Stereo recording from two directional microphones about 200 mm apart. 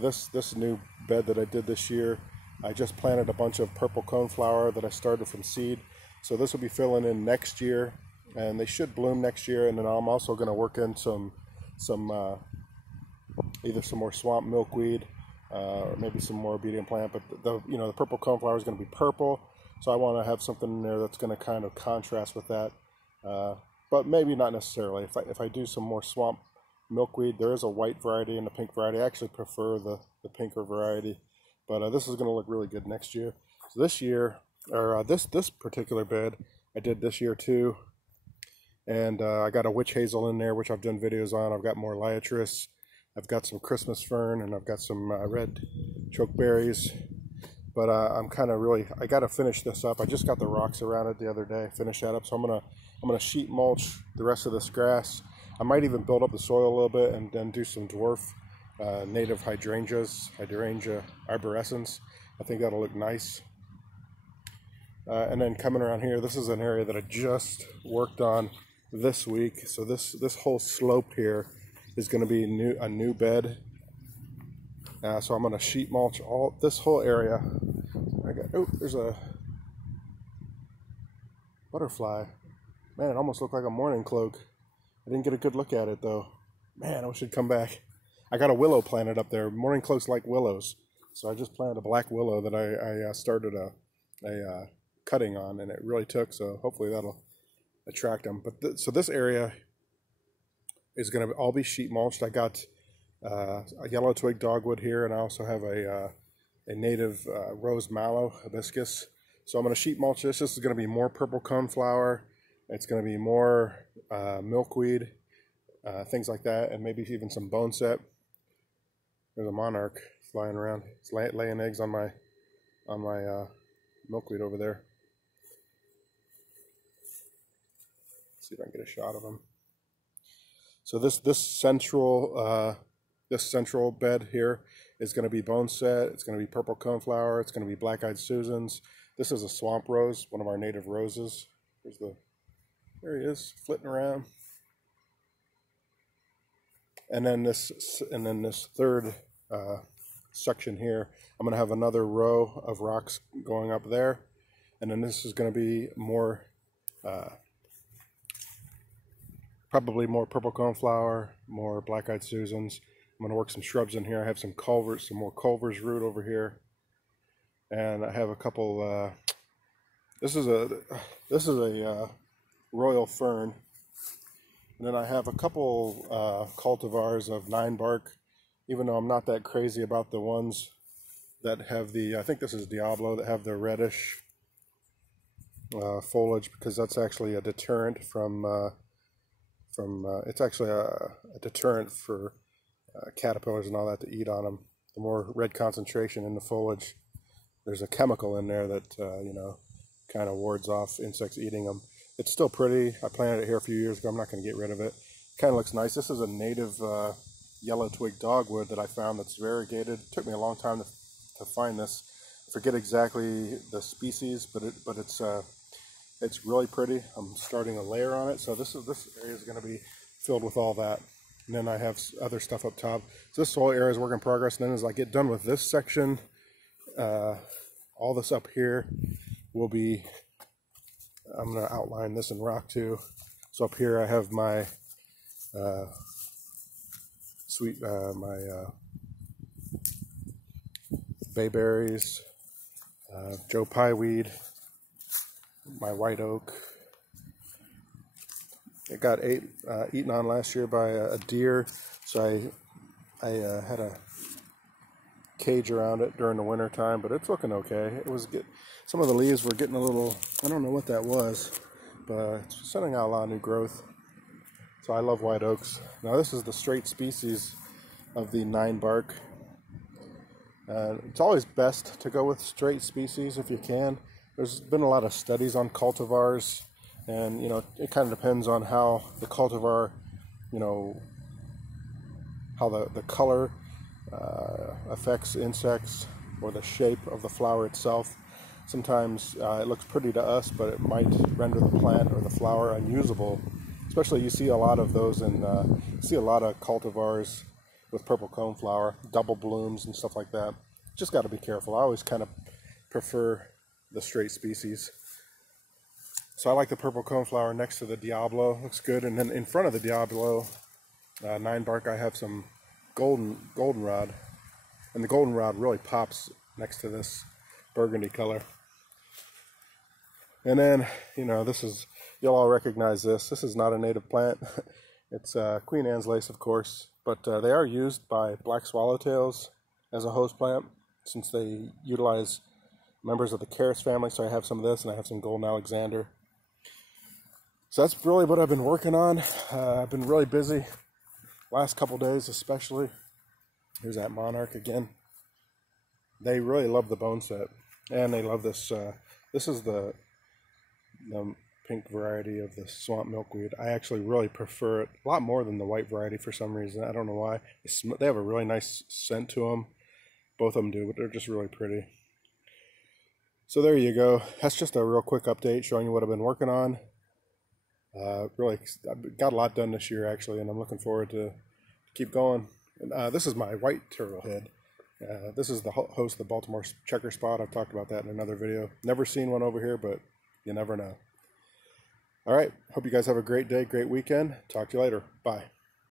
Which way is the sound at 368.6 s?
20° right (ahead or behind).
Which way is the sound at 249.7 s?
15° right (ahead or behind).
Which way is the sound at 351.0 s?
Centre (ahead or behind).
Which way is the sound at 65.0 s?
10° right (ahead or behind).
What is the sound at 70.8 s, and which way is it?
Speech, 15° right (ahead or behind).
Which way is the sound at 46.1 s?
15° right (ahead or behind).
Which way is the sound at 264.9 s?
Centre (ahead or behind).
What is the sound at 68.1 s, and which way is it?
Speech, centre (ahead or behind).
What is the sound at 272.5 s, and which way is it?
Speech, 20° right (ahead or behind).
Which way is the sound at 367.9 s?
5° right (ahead or behind).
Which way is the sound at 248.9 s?
15° right (ahead or behind).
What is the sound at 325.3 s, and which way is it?
Speech, 5° right (ahead or behind).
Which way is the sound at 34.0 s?
10° right (ahead or behind).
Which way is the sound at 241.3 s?
15° right (ahead or behind).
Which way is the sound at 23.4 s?
20° right (ahead or behind).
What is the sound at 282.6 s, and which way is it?
Speech, 10° right (ahead or behind).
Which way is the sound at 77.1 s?
5° right (ahead or behind).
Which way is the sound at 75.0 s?
20° right (ahead or behind).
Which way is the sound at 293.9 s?
15° right (ahead or behind).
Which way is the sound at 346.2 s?
15° right (ahead or behind).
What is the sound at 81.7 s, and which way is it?
Speech, 15° right (ahead or behind).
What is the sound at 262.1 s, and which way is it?
Speech, 20° right (ahead or behind).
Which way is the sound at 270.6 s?
15° right (ahead or behind).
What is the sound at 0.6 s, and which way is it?
Speech, 15° right (ahead or behind).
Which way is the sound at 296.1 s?
15° right (ahead or behind).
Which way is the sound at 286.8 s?
20° right (ahead or behind).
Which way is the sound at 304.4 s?
15° right (ahead or behind).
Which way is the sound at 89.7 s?
20° right (ahead or behind).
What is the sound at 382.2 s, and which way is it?
Speech, 10° right (ahead or behind).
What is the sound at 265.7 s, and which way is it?
Speech, 20° right (ahead or behind).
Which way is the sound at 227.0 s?
15° right (ahead or behind).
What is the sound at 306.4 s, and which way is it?
Speech, 10° right (ahead or behind).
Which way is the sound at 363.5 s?
5° right (ahead or behind).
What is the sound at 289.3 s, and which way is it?
Speech, 15° right (ahead or behind).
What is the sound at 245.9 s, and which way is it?
Speech, 15° right (ahead or behind).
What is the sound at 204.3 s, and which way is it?
Speech, 10° right (ahead or behind).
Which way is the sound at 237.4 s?
15° right (ahead or behind).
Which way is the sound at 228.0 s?
20° right (ahead or behind).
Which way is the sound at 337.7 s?
20° right (ahead or behind).